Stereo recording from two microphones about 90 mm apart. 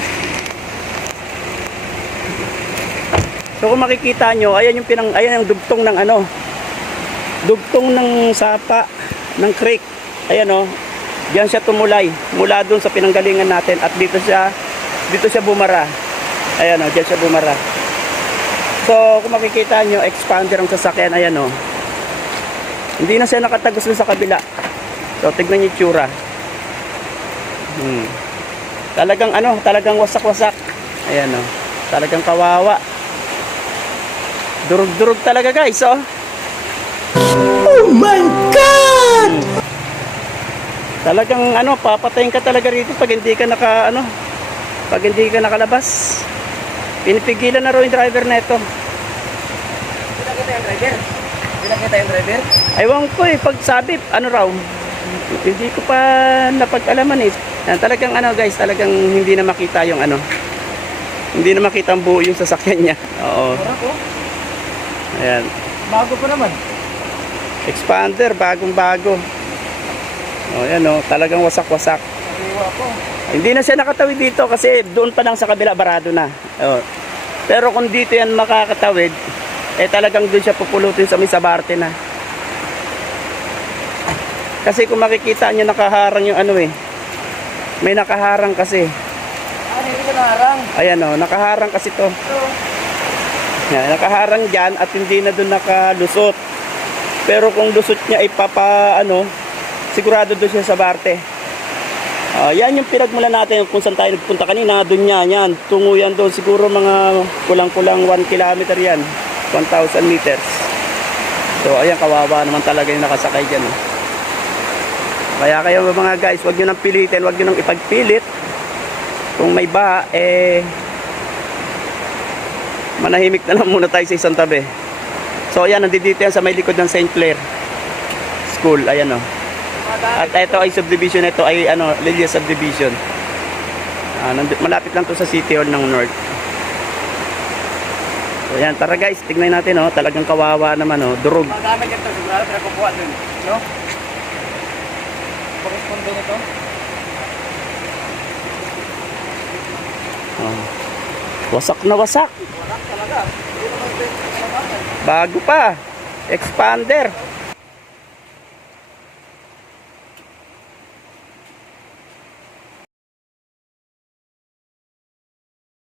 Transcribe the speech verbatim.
So kung makikita nyo, ayan yung pinang, ayan yung dugtong ng ano, dugtong ng sapa ng creek. Ayan o, diyan siya tumulay mula dun sa pinanggalingan natin at dito siya dito siya bumara. Ayan o, diyan siya bumara. So kung makikita nyo, expander ang sasakyan. Ayan o, hindi na siya nakatagos sa kabila. So tignan nyo yung tsura. hmm. Talagang ano, talagang wasak-wasak. Ayan o, talagang kawawa. Durug-durug talaga guys, oh. Oh my God! Talagang ano, papatayin ka talaga rito pag hindi ka naka ano, pag hindi ka nakalabas. Pinipigilan na raw yung driver nito. Bila kita yung driver? Bila kita yung driver? Aywan ko eh, pag sabi, ano raw, hindi ko pa napag-alaman eh. Yan, talagang ano guys, talagang hindi na makita yung ano, hindi na makita ang buo yung sasakyan niya. Oo. Ayan. Bago pa naman. Expander, bagong-bago. Oh, ayan oh, talagang wasak-wasak. Hindi na siya nakatawid dito kasi doon pa lang sa kabila barado na. Oh. Pero kung dito yan makakatawid, eh talagang doon siya pupulutin sa may sabarte na. Kasi kung makikita niyo nakaharang yung ano eh. May nakaharang kasi. Ano yung nakaharang? Ayan oh, nakaharang kasi to. Yan, nakaharang dyan at hindi na doon nakalusot. Pero kung lusot niya ay papa, ano, sigurado doon siya sa barte. Uh, yan yung pinagmula natin kung saan tayo nagpunta kanina. Doon yan, yan. Tungo yan doon. Siguro mga kulang-kulang one kilometer yan. one thousand meters. So, ayan, kawawa naman talaga yung nakasakay dyan. Eh. Kaya kayo mga guys, huwag nyo nang pilitin, huwag nyo nang ipagpilit. Kung may baha, eh... manahimik na lang muna tayo sa isang tabi. So ayan, nandito yan sa may likod ng Saint Clair School. Ayan o. At ito ay subdivision, ito ay ano, Lilia subdivision. Ah, malapit lang to sa City Hall ng North. So ayan, tara guys, tignan natin o. Talagang kawawa naman o, durog. Madami dito, sigurado pero kukuha dun. No? Corresponde nito? Oh. Wasak na wasak. Bago pa. Expander.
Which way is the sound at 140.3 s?
30° left (ahead or behind).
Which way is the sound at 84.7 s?
15° left (ahead or behind).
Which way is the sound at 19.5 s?
35° left (ahead or behind).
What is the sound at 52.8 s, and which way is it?
Speech, 5° left (ahead or behind).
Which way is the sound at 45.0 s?
15° left (ahead or behind).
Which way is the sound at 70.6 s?
Centre (ahead or behind).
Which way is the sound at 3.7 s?
15° left (ahead or behind).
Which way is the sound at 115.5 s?
15° left (ahead or behind).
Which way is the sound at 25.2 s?
5° left (ahead or behind).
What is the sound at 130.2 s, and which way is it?
Speech, 15° right (ahead or behind).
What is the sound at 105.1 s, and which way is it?
Speech, 55° left (ahead or behind).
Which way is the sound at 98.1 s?
40° left (ahead or behind).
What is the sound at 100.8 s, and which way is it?
Speech, 30° left (ahead or behind).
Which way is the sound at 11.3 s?
20° left (ahead or behind).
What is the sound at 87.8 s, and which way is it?
Speech, 20° left (ahead or behind).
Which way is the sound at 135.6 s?
5° right (ahead or behind).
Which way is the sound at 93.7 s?
20° left (ahead or behind).